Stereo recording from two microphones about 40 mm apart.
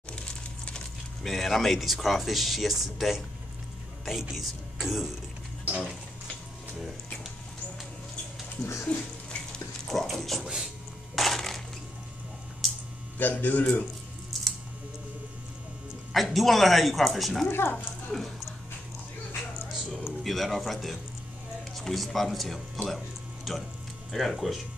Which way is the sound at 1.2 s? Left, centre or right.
Centre.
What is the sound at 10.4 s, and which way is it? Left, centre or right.
Speech, centre.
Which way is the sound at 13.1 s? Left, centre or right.
Left.